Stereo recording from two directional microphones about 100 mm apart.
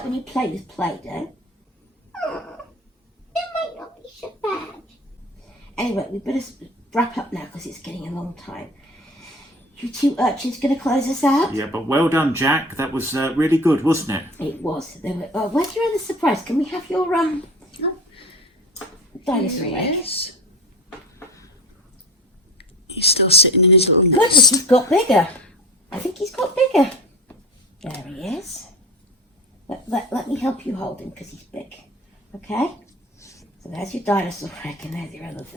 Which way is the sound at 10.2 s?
5° left (ahead or behind).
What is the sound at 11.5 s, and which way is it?
Speech, 25° right (ahead or behind).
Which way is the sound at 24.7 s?
Centre (ahead or behind).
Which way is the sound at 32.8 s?
30° left (ahead or behind).